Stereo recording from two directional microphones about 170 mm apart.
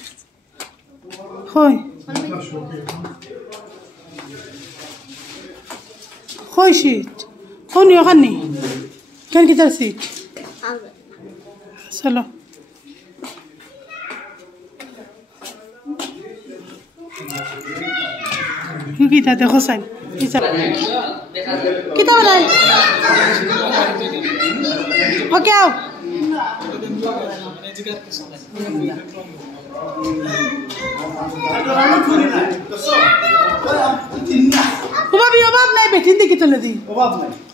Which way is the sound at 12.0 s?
15° right (ahead or behind).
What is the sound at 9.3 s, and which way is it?
A woman's voice, 25° right (ahead or behind).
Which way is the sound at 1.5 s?
10° right (ahead or behind).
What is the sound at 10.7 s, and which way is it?
Speech, 30° left (ahead or behind).